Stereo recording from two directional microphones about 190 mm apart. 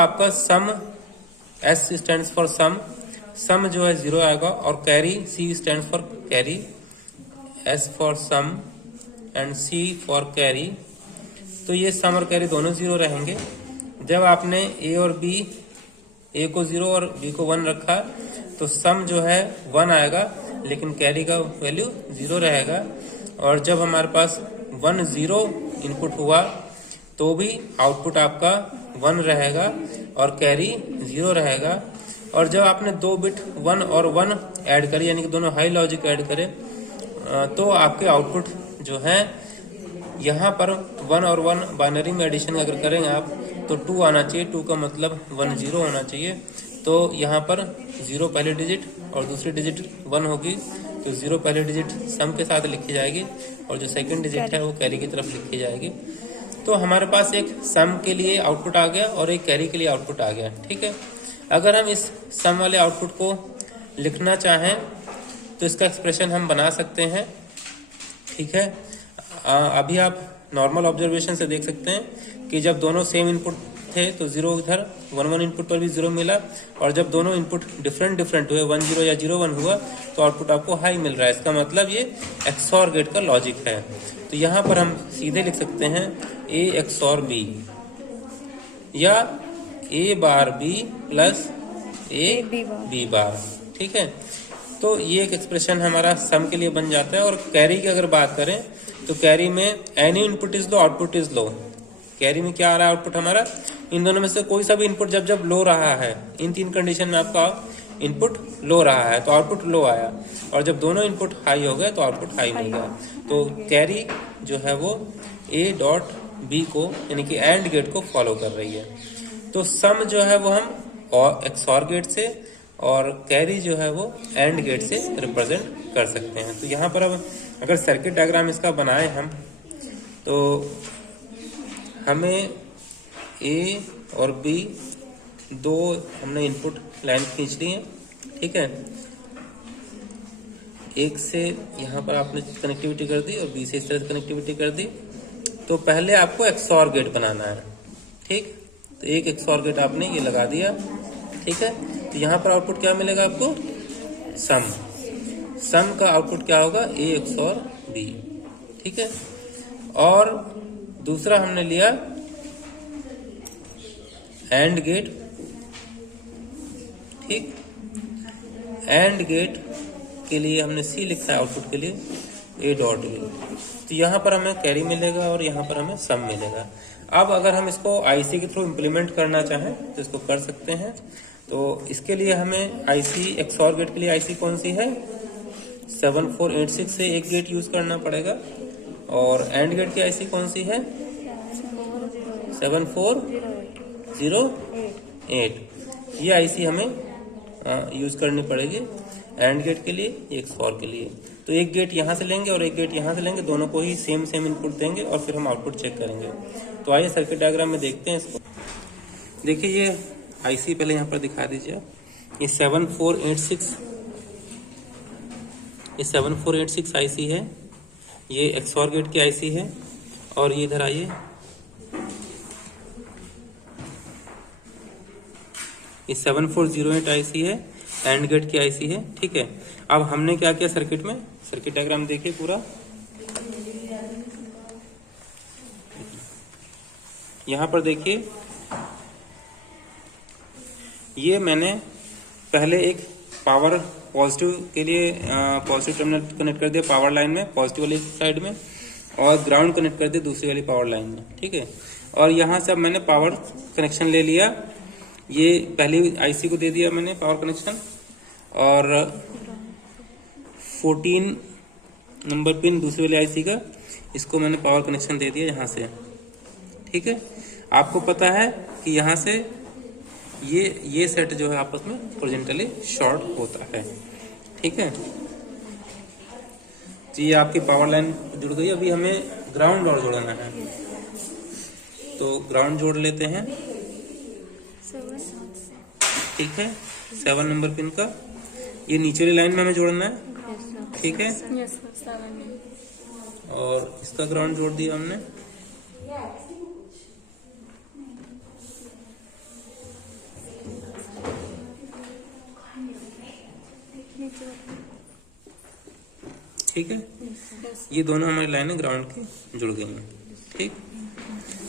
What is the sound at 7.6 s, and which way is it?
A man's voice, 45° right (ahead or behind).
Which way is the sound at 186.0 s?
45° right (ahead or behind).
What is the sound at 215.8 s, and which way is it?
A man's voice, 30° right (ahead or behind).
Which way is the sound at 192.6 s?
50° right (ahead or behind).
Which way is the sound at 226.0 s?
35° right (ahead or behind).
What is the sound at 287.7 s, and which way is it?
A man's voice, 55° right (ahead or behind).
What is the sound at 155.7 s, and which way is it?
A man's voice, 50° right (ahead or behind).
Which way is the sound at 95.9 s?
45° right (ahead or behind).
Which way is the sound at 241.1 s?
40° right (ahead or behind).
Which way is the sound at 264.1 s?
50° right (ahead or behind).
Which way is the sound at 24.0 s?
45° right (ahead or behind).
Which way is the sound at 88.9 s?
40° right (ahead or behind).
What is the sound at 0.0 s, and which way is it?
A man's voice, 45° right (ahead or behind).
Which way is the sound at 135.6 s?
50° right (ahead or behind).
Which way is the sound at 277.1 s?
55° right (ahead or behind).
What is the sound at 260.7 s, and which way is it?
Speech, 45° right (ahead or behind).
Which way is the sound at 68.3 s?
45° right (ahead or behind).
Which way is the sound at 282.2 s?
65° right (ahead or behind).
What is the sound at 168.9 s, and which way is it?
Speech, 45° right (ahead or behind).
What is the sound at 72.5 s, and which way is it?
A man's voice, 40° right (ahead or behind).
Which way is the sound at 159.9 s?
50° right (ahead or behind).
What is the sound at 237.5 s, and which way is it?
A man's voice, 35° right (ahead or behind).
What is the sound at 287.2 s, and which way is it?
A man's voice, 55° right (ahead or behind).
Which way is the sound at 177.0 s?
55° right (ahead or behind).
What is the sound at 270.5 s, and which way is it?
A man's voice, 60° right (ahead or behind).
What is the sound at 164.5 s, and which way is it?
A man's voice, 50° right (ahead or behind).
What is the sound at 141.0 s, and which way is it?
A man's voice, 50° right (ahead or behind).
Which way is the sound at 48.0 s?
45° right (ahead or behind).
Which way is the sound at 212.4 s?
40° right (ahead or behind).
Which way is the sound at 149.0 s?
50° right (ahead or behind).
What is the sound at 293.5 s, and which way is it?
A man's voice, 65° right (ahead or behind).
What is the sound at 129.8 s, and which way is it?
Pigeon, 45° right (ahead or behind).